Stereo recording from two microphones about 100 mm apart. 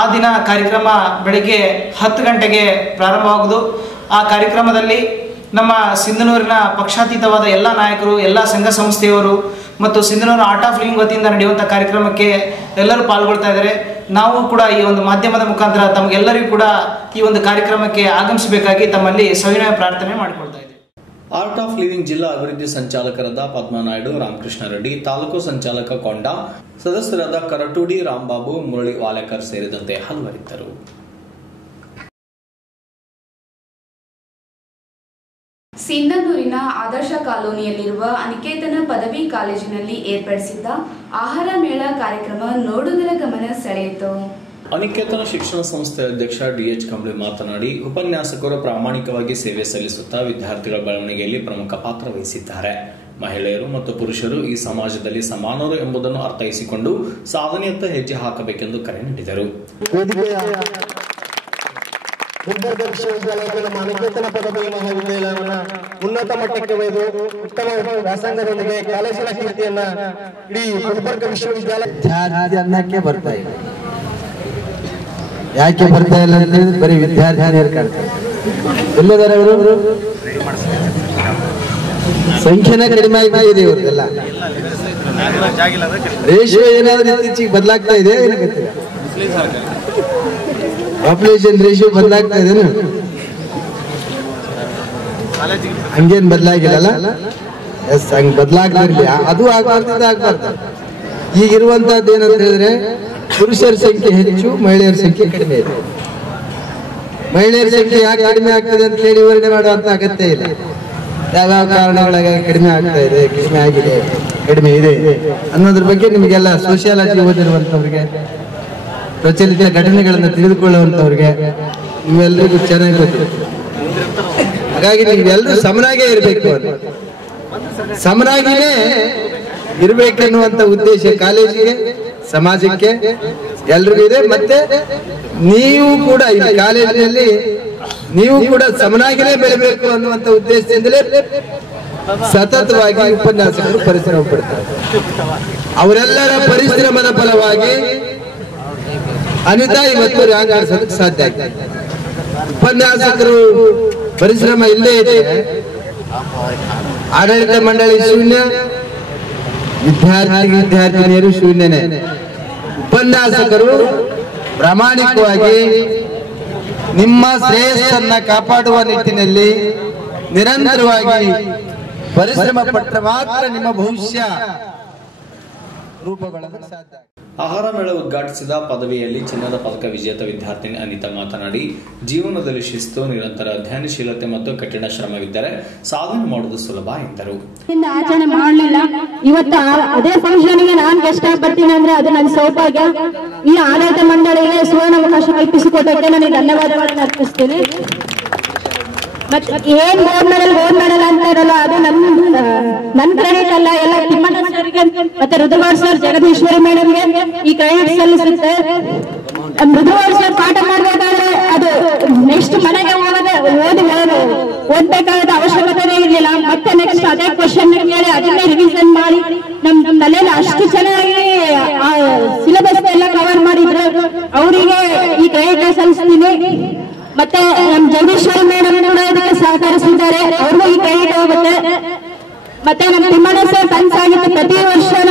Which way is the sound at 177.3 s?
30° right (ahead or behind).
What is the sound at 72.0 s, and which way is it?
A man's voice, 45° right (ahead or behind).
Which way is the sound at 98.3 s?
45° right (ahead or behind).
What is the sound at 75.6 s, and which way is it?
A man's voice, 45° right (ahead or behind).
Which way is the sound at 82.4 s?
50° right (ahead or behind).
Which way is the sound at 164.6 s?
50° right (ahead or behind).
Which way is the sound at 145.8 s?
40° right (ahead or behind).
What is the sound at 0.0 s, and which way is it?
A man's voice, centre (ahead or behind).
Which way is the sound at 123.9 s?
25° left (ahead or behind).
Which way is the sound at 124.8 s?
50° right (ahead or behind).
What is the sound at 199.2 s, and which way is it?
A man's voice, 40° right (ahead or behind).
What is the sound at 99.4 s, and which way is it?
A man's voice, 45° right (ahead or behind).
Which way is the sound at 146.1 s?
65° right (ahead or behind).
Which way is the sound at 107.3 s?
45° right (ahead or behind).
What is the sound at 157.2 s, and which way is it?
A man's voice, 50° right (ahead or behind).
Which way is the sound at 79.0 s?
50° right (ahead or behind).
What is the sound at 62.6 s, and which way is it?
Speech, 30° right (ahead or behind).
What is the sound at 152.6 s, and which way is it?
A man's voice, 50° right (ahead or behind).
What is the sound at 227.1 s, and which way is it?
A man's voice, 40° right (ahead or behind).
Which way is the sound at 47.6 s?
30° right (ahead or behind).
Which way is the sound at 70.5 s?
25° right (ahead or behind).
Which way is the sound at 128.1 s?
50° right (ahead or behind).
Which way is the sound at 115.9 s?
60° right (ahead or behind).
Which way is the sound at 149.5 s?
60° right (ahead or behind).